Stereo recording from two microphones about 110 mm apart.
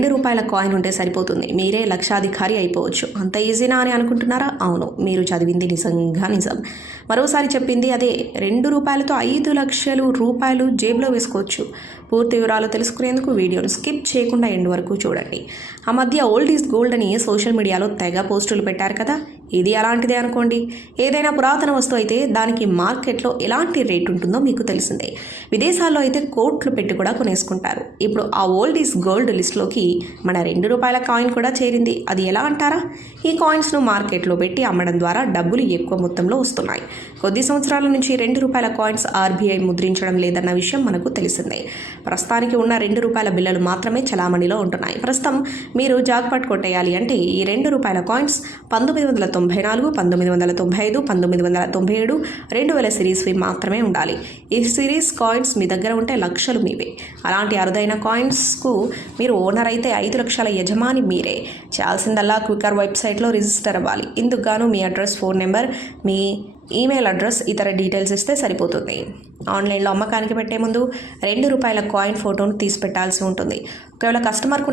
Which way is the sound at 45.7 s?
25° right (ahead or behind).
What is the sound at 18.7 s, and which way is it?
A woman's voice, 25° right (ahead or behind).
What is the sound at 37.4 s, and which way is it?
A woman's voice, 20° right (ahead or behind).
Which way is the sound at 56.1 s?
20° right (ahead or behind).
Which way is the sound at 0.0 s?
25° right (ahead or behind).